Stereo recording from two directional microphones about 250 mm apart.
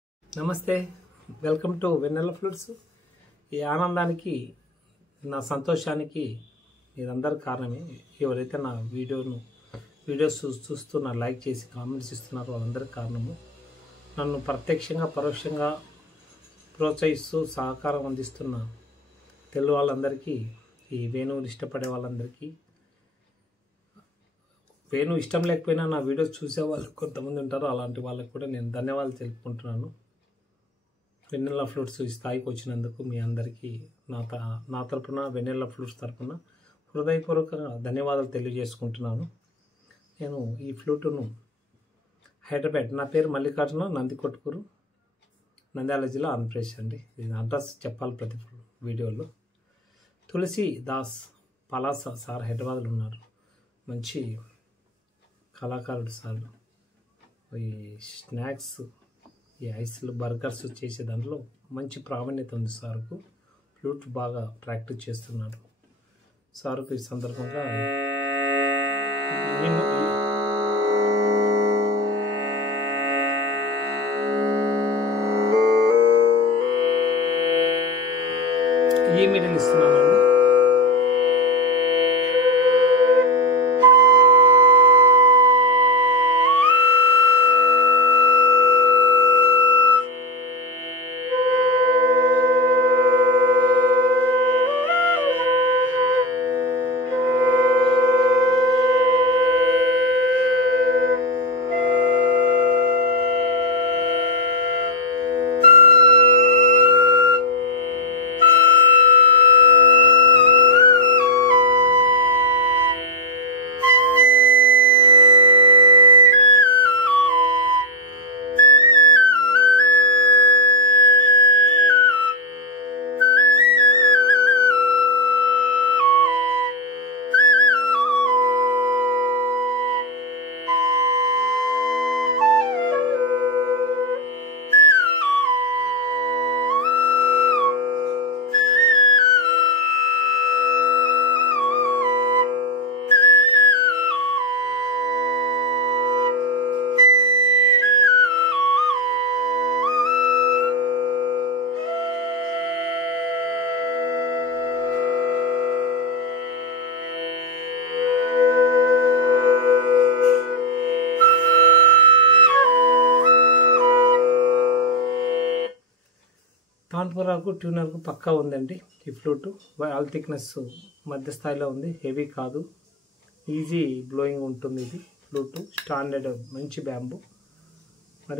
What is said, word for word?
నమస్తే, welcome to Vennela flutes. ఈ ఆనందానికి, నా సంతోషానికి మీరందరూ కారణమే. ఎవరైతే నా వీడియోను వీడియోస్ చూస్తున్నారు, లైక్ చేసి కామెంట్స్ ఇస్తున్నారో వాళ్ళందరికీ కారణము. నన్ను ప్రత్యక్షంగా పరోక్షంగా ప్రోత్సహిస్తూ సహకారం అందిస్తున్న తెలుగు వాళ్ళందరికీ, ఈ వేణువుని ఇష్టపడే వాళ్ళందరికీ, వేణు ఇష్టం లేకపోయినా నా వీడియోస్ చూసే వాళ్ళు కొంతమంది ఉంటారు, అలాంటి వాళ్ళకి కూడా నేను ధన్యవాదాలు తెలుపుకుంటున్నాను. వెన్నెల ఫ్లూట్స్ ఈ స్థాయికి వచ్చినందుకు మీ అందరికీ నా నా తరపున, వెన్నెల ఫ్లూట్స్ తరపున హృదయపూర్వకంగా ధన్యవాదాలు తెలియజేసుకుంటున్నాను. నేను ఈ ఫ్లూటును హైదరాబాద్, నా పేరు మల్లికార్జున, నందికొట్కూరు, నంద్యాల జిల్లా, ఆంధ్రప్రదేశ్ అండి. ఇది అడ్రస్ చెప్పాలి ప్రతి వీడియోలో. తులసి దాస్ పలాస సార్ హైదరాబాద్లో ఉన్నారు. మంచి కళాకారుడు సార్. ఈ స్నాక్స్, ఈ ఐస్లు, బర్గర్స్ చేసే దాంట్లో మంచి ప్రావీణ్యత ఉంది సార్కు. ఫ్లూట్ బాగా ప్రాక్టీస్ చేస్తున్నాడు సార్కు. ఈ సందర్భంగా నేను ఈ మెడల్ ఇస్తున్నానండి. తాన్పురాకు ట్యూనర్కు పక్కా ఉందండి ఈ ఫ్లూటు. ఆల్ థిక్నెస్ మధ్య స్థాయిలో ఉంది, హెవీ కాదు, ఈజీ బ్లోయింగ్ ఉంటుంది ఇది ఫ్లూటు. స్టాండర్డ్ మంచి బ్యాంబూ.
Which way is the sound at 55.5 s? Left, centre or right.
Centre.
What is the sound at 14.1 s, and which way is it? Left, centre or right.
Speech, centre.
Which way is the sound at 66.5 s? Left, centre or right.
Centre.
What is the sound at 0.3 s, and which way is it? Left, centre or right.
Speech, centre.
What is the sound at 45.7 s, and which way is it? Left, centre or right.
Speech, centre.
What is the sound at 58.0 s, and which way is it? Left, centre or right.
Speech, centre.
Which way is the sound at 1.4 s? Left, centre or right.
Centre.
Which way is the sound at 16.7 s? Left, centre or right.
Centre.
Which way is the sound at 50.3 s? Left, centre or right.
Centre.